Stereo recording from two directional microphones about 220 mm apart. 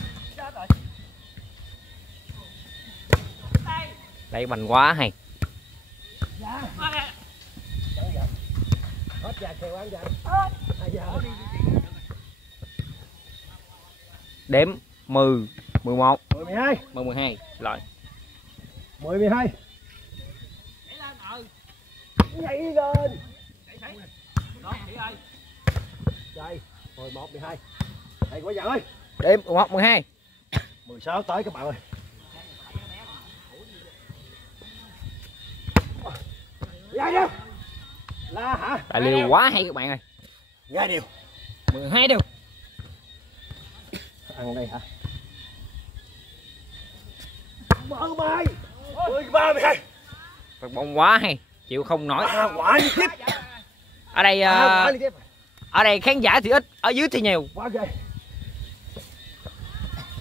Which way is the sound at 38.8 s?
15° left (ahead or behind).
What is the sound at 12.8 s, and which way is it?
Fireworks, 15° right (ahead or behind).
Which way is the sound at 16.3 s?
5° right (ahead or behind).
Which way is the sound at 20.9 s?
15° right (ahead or behind).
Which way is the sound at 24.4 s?
Centre (ahead or behind).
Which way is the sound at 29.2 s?
15° left (ahead or behind).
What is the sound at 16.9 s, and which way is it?
Speech, 25° left (ahead or behind).